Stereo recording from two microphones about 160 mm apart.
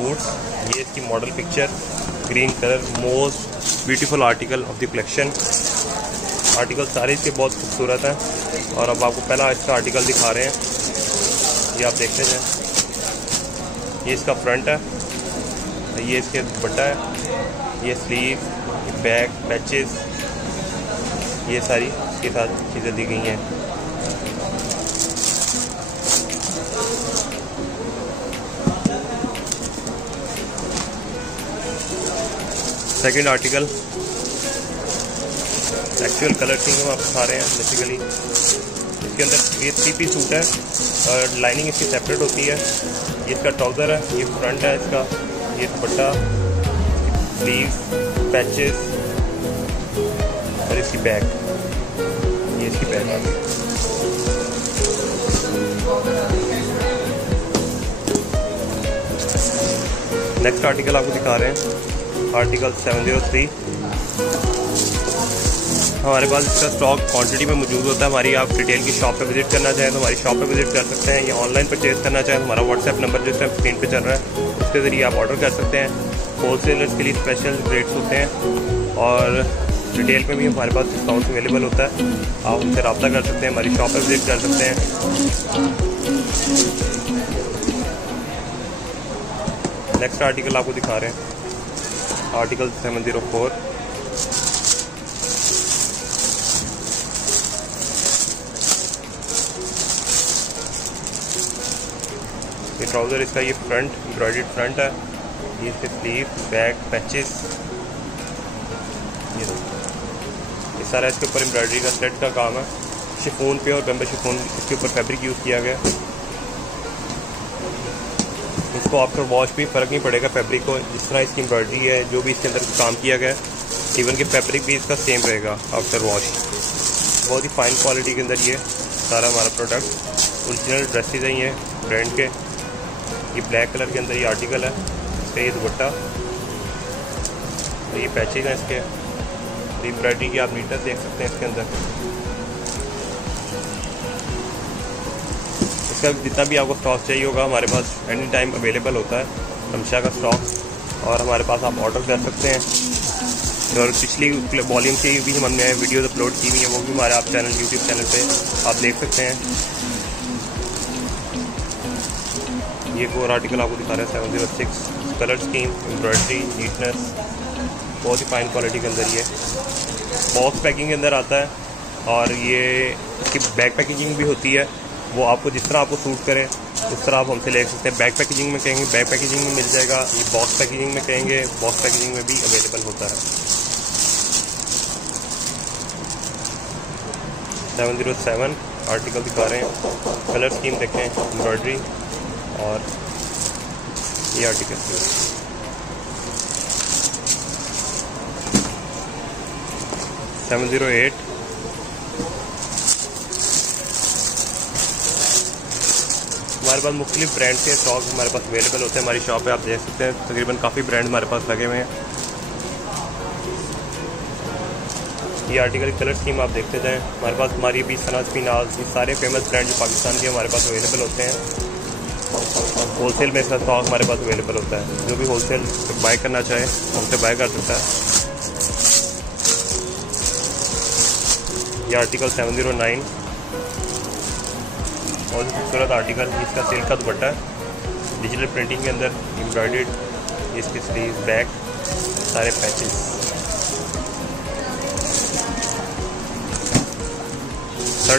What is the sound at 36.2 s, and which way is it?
Speech, 10° left (ahead or behind).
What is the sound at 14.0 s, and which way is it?
Speech, 5° left (ahead or behind).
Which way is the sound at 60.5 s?
10° left (ahead or behind).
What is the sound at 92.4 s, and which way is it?
Speech, 10° left (ahead or behind).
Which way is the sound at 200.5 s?
5° left (ahead or behind).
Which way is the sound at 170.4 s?
10° left (ahead or behind).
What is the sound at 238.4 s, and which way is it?
Speech, 5° left (ahead or behind).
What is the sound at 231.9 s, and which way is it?
Speech, 10° left (ahead or behind).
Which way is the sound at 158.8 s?
15° left (ahead or behind).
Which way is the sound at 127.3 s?
15° left (ahead or behind).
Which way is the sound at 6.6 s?
10° left (ahead or behind).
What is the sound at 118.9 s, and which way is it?
Speech, 10° left (ahead or behind).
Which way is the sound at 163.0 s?
5° left (ahead or behind).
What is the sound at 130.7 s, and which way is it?
Speech, 10° left (ahead or behind).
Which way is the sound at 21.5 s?
5° left (ahead or behind).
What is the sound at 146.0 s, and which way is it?
Speech, 10° left (ahead or behind).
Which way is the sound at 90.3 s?
10° left (ahead or behind).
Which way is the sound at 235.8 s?
5° left (ahead or behind).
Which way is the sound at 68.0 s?
5° left (ahead or behind).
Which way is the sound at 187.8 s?
5° left (ahead or behind).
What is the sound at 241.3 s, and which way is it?
Speech, 5° left (ahead or behind).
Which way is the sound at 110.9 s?
10° left (ahead or behind).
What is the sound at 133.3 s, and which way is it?
Speech, 10° left (ahead or behind).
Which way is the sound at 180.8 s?
15° left (ahead or behind).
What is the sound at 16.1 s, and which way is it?
Speech, 5° left (ahead or behind).